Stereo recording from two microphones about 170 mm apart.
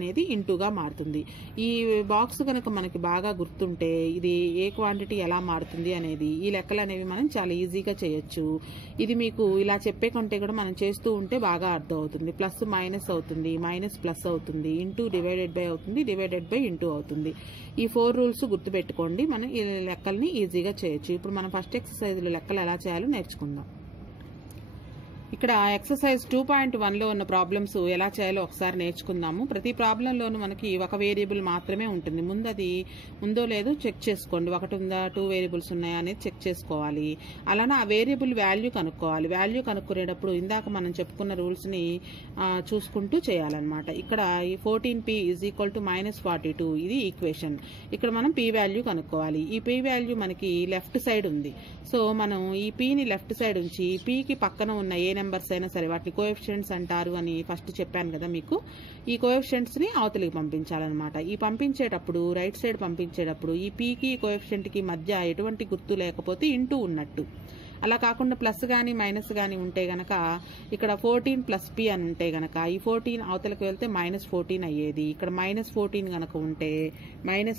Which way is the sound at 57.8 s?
45° right (ahead or behind).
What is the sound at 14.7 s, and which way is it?
Speech, 10° left (ahead or behind).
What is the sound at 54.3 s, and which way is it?
Speech, 40° right (ahead or behind).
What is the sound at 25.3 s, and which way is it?
A woman's voice, 50° right (ahead or behind).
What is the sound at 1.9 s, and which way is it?
Speech, 50° right (ahead or behind).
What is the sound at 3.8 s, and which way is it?
Speech, 50° right (ahead or behind).